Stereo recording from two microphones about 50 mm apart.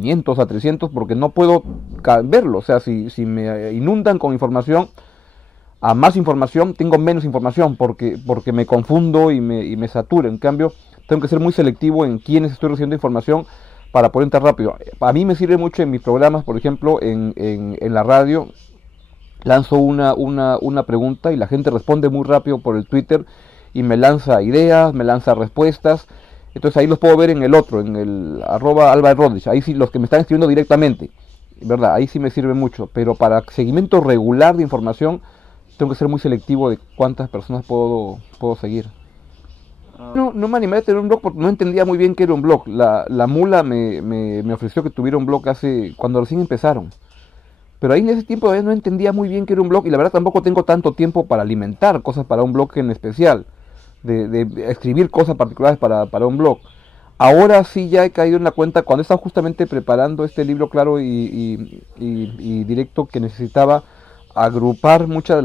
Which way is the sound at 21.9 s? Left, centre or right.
Left.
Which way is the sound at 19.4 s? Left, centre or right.
Left.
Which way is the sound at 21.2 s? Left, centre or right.
Left.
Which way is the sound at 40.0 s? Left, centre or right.
Left.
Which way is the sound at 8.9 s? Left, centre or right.
Left.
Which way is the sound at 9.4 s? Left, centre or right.
Left.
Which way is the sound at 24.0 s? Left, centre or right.
Centre.